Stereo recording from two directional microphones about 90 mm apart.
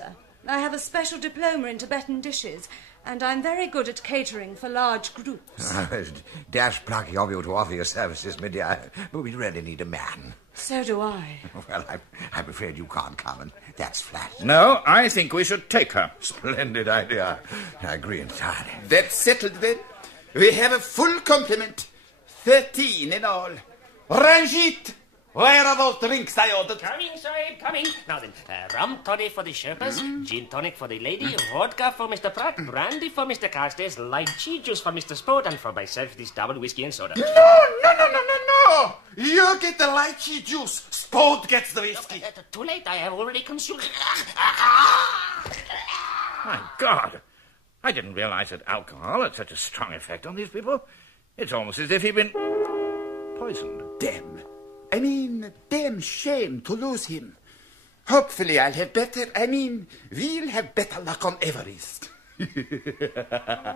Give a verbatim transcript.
I have a special diploma in Tibetan dishes, and I'm very good at catering for large groups. Oh, it's dashed plucky of you to offer your services, my dear, but we really need a man. So do I. Well, I'm, I'm afraid you can't come, and that's flat. No, I think we should take her. Splendid idea. I agree entirely. That's settled, then. We have a full complement. Thirteen in all. Ranjit! Where are those drinks I ordered? Coming, Sahib, coming. Now then, uh, rum toddy for the Sherpas, mm. gin tonic for the lady, mm. vodka for Mister Pratt, brandy for Mister Carstairs, lychee juice for Mister Spode, and for myself, this double whiskey and soda. No, no, no, no, no, no! You get the lychee juice. Spode gets the whiskey. No, uh, too late. I have already consumed it. My God. I didn't realize that alcohol had such a strong effect on these people. It's almost as if he'd been poisoned. Damn. I mean, damn shame to lose him. Hopefully I'll have better, I mean, we'll have better luck on Everest.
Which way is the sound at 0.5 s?
30° left (ahead or behind).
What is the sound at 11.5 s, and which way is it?
Speech, 30° left (ahead or behind).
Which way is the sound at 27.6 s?
45° left (ahead or behind).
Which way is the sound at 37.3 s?
30° left (ahead or behind).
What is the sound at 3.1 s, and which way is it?
Speech, 30° left (ahead or behind).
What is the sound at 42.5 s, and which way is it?
Speech, 40° left (ahead or behind).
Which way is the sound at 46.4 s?
25° left (ahead or behind).